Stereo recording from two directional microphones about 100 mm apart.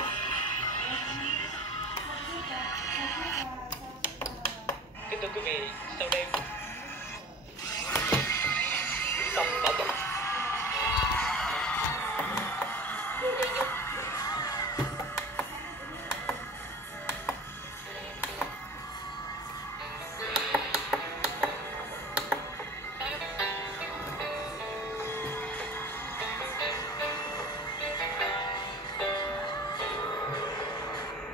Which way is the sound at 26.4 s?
25° left (ahead or behind).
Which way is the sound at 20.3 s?
5° right (ahead or behind).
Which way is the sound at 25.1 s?
25° left (ahead or behind).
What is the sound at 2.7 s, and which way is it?
Music, 35° left (ahead or behind).